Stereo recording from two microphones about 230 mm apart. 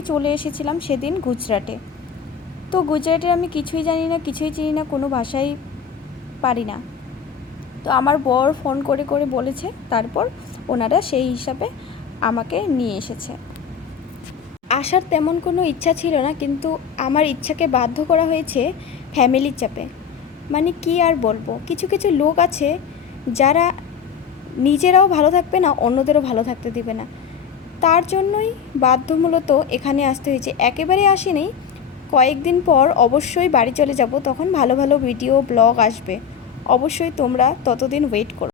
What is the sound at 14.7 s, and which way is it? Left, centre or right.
Speech, left.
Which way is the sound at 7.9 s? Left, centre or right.
Centre.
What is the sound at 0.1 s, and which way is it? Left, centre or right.
Speech, left.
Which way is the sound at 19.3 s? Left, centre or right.
Left.